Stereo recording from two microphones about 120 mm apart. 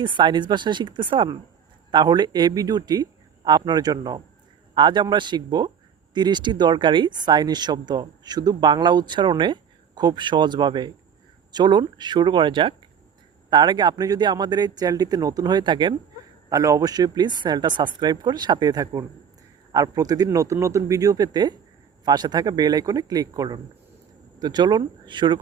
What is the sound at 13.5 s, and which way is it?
Speech, 35° right (ahead or behind).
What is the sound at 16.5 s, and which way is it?
Speech, 30° right (ahead or behind).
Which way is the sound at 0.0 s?
40° right (ahead or behind).